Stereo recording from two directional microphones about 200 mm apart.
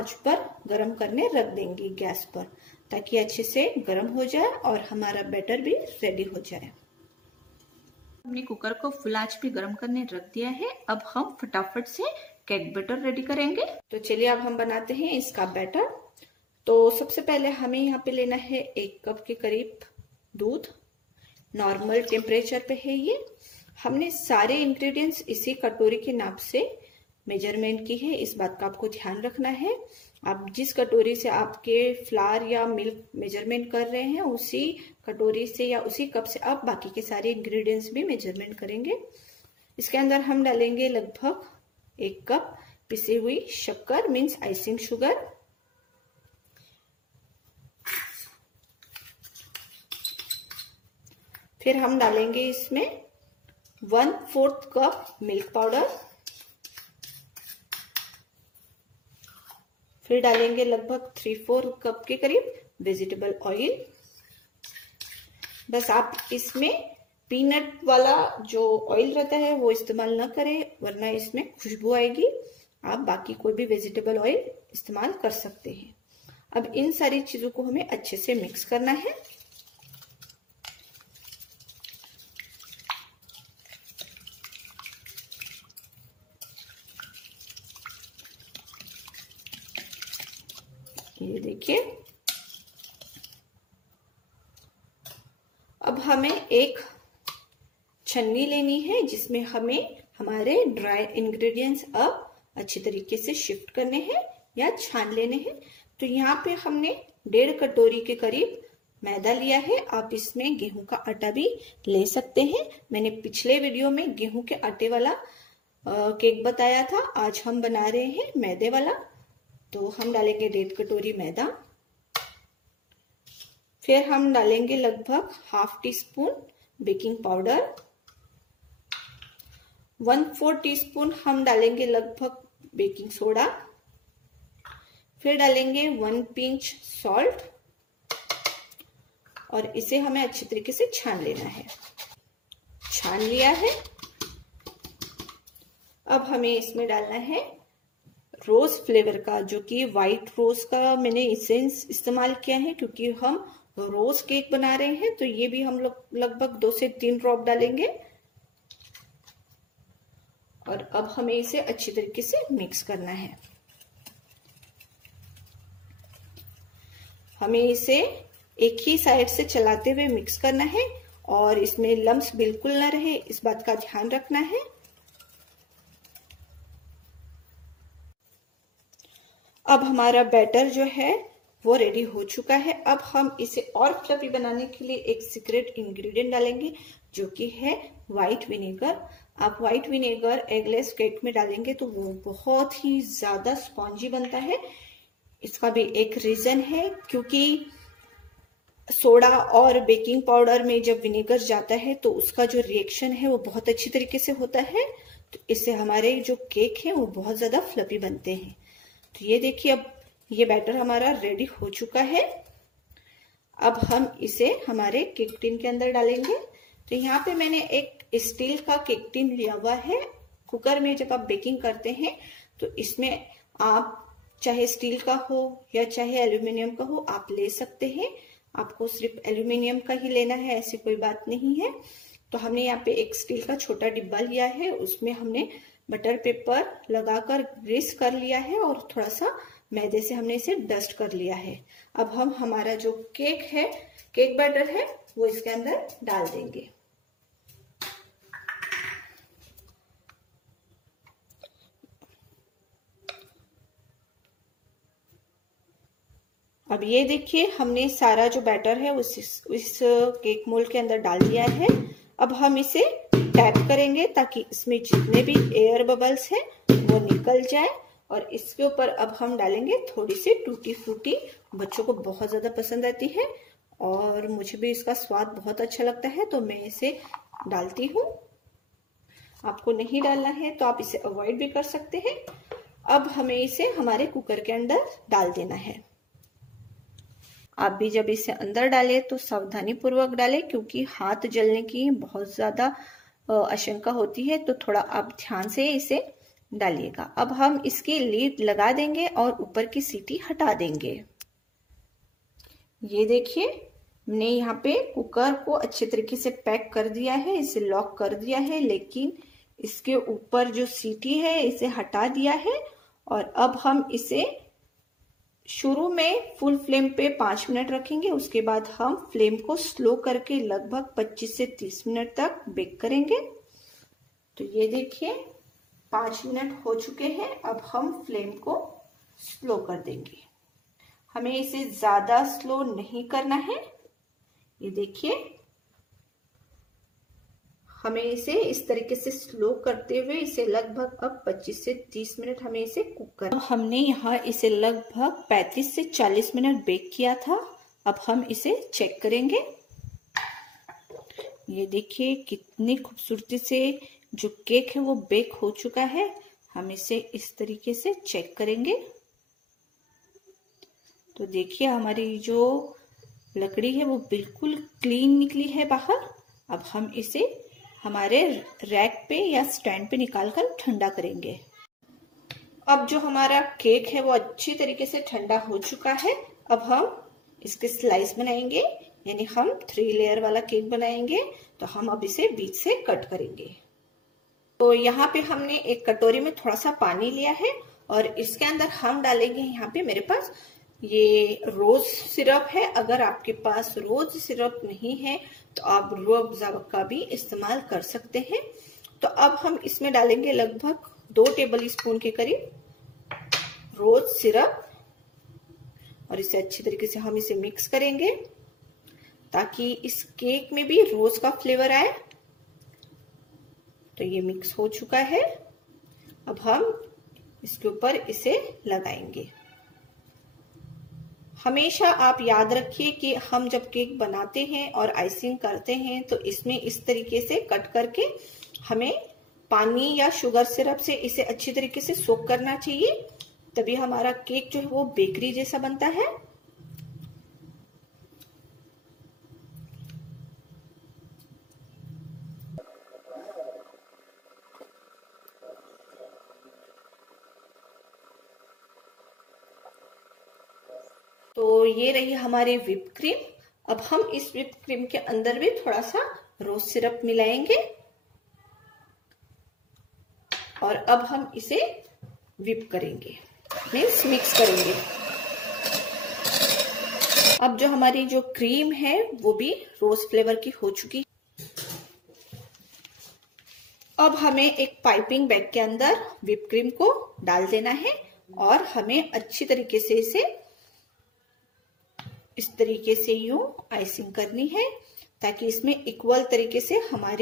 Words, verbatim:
आंच पर गरम करने रख देंगे गैस पर, ताकि अच्छे से गरम हो जाए और हमारा बैटर भी रेडी हो जाए। हमने कुकर को फुल आंच पे गरम करने रख दिया है। अब हम फटाफट से केक बैटर रेडी करेंगे। तो चलिए अब हम बनाते हैं इसका बैटर। तो सबसे पहले हमें यहाँ पे लेना है एक कप के करीब दूध। नॉर्मल टेम्परेचर पे है ये। हमने सारे इंग्रेडिएंट्स इसी कटोरी के नाप से मेजरमेंट की है, इस बात का आपको ध्यान रखना है। आप जिस कटोरी से आपके फ्लावर या मिल्क मेजरमेंट कर रहे हैं उसी कटोरी से या उसी कप से आप बाकी के सारे इंग्रेडिएंट्स भी मेजरमेंट करेंगे। इसके अंदर हम डालेंगे लगभग एक कप पिसी हुई शक्कर मीन्स आइसिंग शुगर, फिर हम डालेंगे इसमें one fourth cup milk powder, फिर डालेंगे लगभग थ्री फोर कप के करीब वेजिटेबल ऑयल। बस आप इसमें पीनट वाला जो ऑयल रहता है वो इस्तेमाल ना करें, वरना इसमें खुशबू आएगी। आप बाकी कोई भी वेजिटेबल ऑयल इस्तेमाल कर सकते हैं। अब इन सारी चीजों को हमें अच्छे से मिक्स करना है। ये देखिए, अब हमें एक छन्नी लेनी है जिसमें हमें हमारे ड्राई इंग्रेडिएंट्स अब अच्छी तरीके से शिफ्ट करने हैं या छान लेने हैं। तो यहाँ पे हमने डेढ़ कटोरी के करीब मैदा लिया है। आप इसमें गेहूं का आटा भी ले सकते हैं। मैंने पिछले वीडियो में गेहूं के आटे वाला केक बताया था, आज हम बना रहे हैं मैदे वाला। तो हम डालेंगे डेढ़ कटोरी मैदा, फिर हम डालेंगे लगभग half tea spoon baking powder, one four tea spoon हम डालेंगे लगभग बेकिंग सोडा, फिर डालेंगे वन पिंच सॉल्ट और इसे हमें अच्छी तरीके से छान लेना है। छान लिया है। अब हमें इसमें डालना है रोज फ्लेवर का, जो कि व्हाइट रोज का मैंने एसेंस इस्तेमाल किया है क्योंकि हम रोज केक बना रहे हैं। तो ये भी हम लोग लगभग दो से तीन ड्रॉप डालेंगे और अब हमें इसे अच्छी तरीके से मिक्स करना है। हमें इसे एक ही साइड से चलाते हुए मिक्स करना है और इसमें लम्स बिल्कुल ना रहे, इस बात का ध्यान रखना है। अब हमारा बैटर जो है वो रेडी हो चुका है। अब हम इसे और फ्लफी बनाने के लिए एक सीक्रेट इंग्रेडिएंट डालेंगे जो कि है व्हाइट विनेगर। आप व्हाइट विनेगर एगलेस केक में डालेंगे तो वो बहुत ही ज्यादा स्पॉन्जी बनता है। इसका भी एक रीजन है, क्योंकि सोडा और बेकिंग पाउडर में जब विनेगर जाता है तो उसका जो रिएक्शन है वो बहुत अच्छी तरीके से होता है। तो इससे हमारे जो केक है वो बहुत ज्यादा फ्लफी बनते हैं। तो ये देखिए, अब ये बैटर हमारा रेडी हो चुका है। अब हम इसे हमारे केक टिन के अंदर डालेंगे। तो यहाँ पे मैंने एक स्टील का केक टिन लिया हुआ है। कुकर में जब आप बेकिंग करते हैं तो इसमें आप चाहे स्टील का हो या चाहे एल्यूमिनियम का हो आप ले सकते हैं। आपको सिर्फ एल्यूमिनियम का ही लेना है, ऐसी कोई बात नहीं है। तो हमने यहाँ पे एक स्टील का छोटा डिब्बा लिया है, उसमें हमने बटर पेपर लगाकर ग्रीस कर लिया है और थोड़ा सा मैदे से हमने इसे डस्ट कर लिया है। अब हम हमारा जो केक है, केक बैटर है, वो इसके अंदर डाल देंगे। अब ये देखिए हमने सारा जो बैटर है उस इस केक मोल्ड के अंदर डाल दिया है। अब हम इसे टैप करेंगे ताकि इसमें जितने भी एयर बबल्स हैं वो निकल जाए। और इसके ऊपर अब हम डालेंगे थोड़ी सी टूटी फ्रूटी, बच्चों को बहुत ज़्यादा पसंद आती है और मुझे भी इसका स्वाद बहुत अच्छा लगता है, तो मैं इसे डालती हूँ। आपको नहीं डालना है तो आप इसे अवॉइड भी कर सकते हैं। अब हमें इसे हमारे कुकर के अंदर डाल देना है। आप भी जब इसे अंदर डालें तो सावधानी पूर्वक डालें, क्योंकि हाथ जलने की बहुत ज़्यादा आशंका होती है, तो थोड़ा आप ध्यान से इसे डालिएगा। अब हम इसकी लीड लगा देंगे और ऊपर की सीटी हटा देंगे। ये देखिए मैंने यहाँ पे कुकर को अच्छे तरीके से पैक कर दिया है, इसे लॉक कर दिया है, लेकिन इसके ऊपर जो सीटी है इसे हटा दिया है। और अब हम इसे शुरू में फुल फ्लेम पे पाँच मिनट रखेंगे, उसके बाद हम फ्लेम को स्लो करके लगभग पच्चीस से तीस मिनट तक बेक करेंगे। तो ये देखिए पाँच मिनट हो चुके हैं। अब हम फ्लेम को स्लो कर देंगे। हमें इसे ज़्यादा स्लो नहीं करना है। ये देखिए हमें इसे इस तरीके से स्लो करते हुए इसे लगभग अब पच्चीस से तीस मिनट हमें इसे कुक करना। हमने यहाँ इसे लगभग पैंतीस से चालीस मिनट बेक किया था। अब हम इसे चेक करेंगे। ये देखिए कितनी खूबसूरती से जो केक है वो बेक हो चुका है। हम इसे इस तरीके से चेक करेंगे। तो देखिए हमारी जो लकड़ी है वो बिल्कुल क्लीन निकली है बाहर। अब हम इसे हमारे रैक पे या स्टैंड पे निकालकर ठंडा करेंगे। अब जो हमारा केक है वो अच्छी तरीके से ठंडा हो चुका है। अब हम इसके स्लाइस बनाएंगे, यानी हम थ्री लेयर वाला केक बनाएंगे। तो हम अब इसे बीच से कट करेंगे। तो यहाँ पे हमने एक कटोरी में थोड़ा सा पानी लिया है और इसके अंदर हम डालेंगे, यहाँ पे मेरे पास ये रोज सिरप है। अगर आपके पास रोज सिरप नहीं है तो आप रूह अफ़ज़ा का भी इस्तेमाल कर सकते हैं। तो अब हम इसमें डालेंगे लगभग दो टेबल स्पून के करीब रोज सिरप और इसे अच्छी तरीके से हम इसे मिक्स करेंगे ताकि इस केक में भी रोज का फ्लेवर आए। तो ये मिक्स हो चुका है। अब हम इसके ऊपर इसे लगाएंगे। हमेशा आप याद रखिए कि हम जब केक बनाते हैं और आइसिंग करते हैं तो इसमें इस तरीके से कट करके हमें पानी या शुगर सिरप से इसे अच्छी तरीके से सोक करना चाहिए, तभी हमारा केक जो है वो बेकरी जैसा बनता है। तो ये रही हमारी व्हिप क्रीम। अब हम इस व्हिप क्रीम के अंदर भी थोड़ा सा रोज सिरप मिलाएंगे और अब हम इसे व्हिप करेंगे, मीन्स मिक्स करेंगे। अब जो हमारी जो क्रीम है वो भी रोज फ्लेवर की हो चुकी है। अब हमें एक पाइपिंग बैग के अंदर व्हिप क्रीम को डाल देना है और हमें अच्छी तरीके से इसे इस तरीके से यूं आइसिंग करनी है ताकि इसमें इक्वल तरीके से हमारी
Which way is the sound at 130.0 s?
50° left (ahead or behind).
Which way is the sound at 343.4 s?
30° left (ahead or behind).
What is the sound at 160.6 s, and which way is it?
Speech, 50° left (ahead or behind).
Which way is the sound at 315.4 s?
5° left (ahead or behind).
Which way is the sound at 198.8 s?
50° left (ahead or behind).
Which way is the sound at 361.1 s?
40° left (ahead or behind).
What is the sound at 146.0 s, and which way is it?
A woman's voice, 55° left (ahead or behind).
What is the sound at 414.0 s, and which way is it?
A woman's voice, 45° left (ahead or behind).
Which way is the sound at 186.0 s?
40° left (ahead or behind).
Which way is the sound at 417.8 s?
45° left (ahead or behind).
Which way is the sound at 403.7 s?
45° left (ahead or behind).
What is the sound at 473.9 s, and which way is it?
A woman's voice, 50° left (ahead or behind).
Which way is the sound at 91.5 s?
50° left (ahead or behind).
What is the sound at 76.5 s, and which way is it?
Speech, 50° left (ahead or behind).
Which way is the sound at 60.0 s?
40° left (ahead or behind).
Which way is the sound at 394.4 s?
45° left (ahead or behind).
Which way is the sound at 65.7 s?
45° left (ahead or behind).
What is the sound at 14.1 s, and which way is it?
Speech, 50° left (ahead or behind).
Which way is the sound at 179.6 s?
40° left (ahead or behind).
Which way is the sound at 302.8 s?
Centre (ahead or behind).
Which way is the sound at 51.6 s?
50° left (ahead or behind).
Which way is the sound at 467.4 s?
40° left (ahead or behind).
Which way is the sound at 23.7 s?
45° left (ahead or behind).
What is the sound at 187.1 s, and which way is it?
Speech, 50° left (ahead or behind).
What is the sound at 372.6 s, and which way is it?
A woman's voice, 45° left (ahead or behind).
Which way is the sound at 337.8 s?
5° left (ahead or behind).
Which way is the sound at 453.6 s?
40° left (ahead or behind).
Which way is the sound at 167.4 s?
50° left (ahead or behind).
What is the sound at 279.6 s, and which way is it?
A woman's voice, 40° left (ahead or behind).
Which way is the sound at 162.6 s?
50° left (ahead or behind).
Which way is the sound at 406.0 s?
45° left (ahead or behind).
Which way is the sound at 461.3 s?
40° left (ahead or behind).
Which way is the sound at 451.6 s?
45° left (ahead or behind).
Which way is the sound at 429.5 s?
45° left (ahead or behind).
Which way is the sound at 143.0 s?
50° left (ahead or behind).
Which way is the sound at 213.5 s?
50° left (ahead or behind).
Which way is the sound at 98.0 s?
45° left (ahead or behind).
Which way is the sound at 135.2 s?
50° left (ahead or behind).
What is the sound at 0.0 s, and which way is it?
Speech, 45° left (ahead or behind).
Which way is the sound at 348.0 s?
35° left (ahead or behind).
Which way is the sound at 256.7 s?
40° left (ahead or behind).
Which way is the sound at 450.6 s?
10° left (ahead or behind).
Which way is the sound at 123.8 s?
55° left (ahead or behind).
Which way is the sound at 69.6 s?
45° left (ahead or behind).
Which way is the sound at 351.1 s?
35° left (ahead or behind).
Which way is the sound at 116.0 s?
50° left (ahead or behind).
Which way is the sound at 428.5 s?
40° left (ahead or behind).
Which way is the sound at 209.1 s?
50° left (ahead or behind).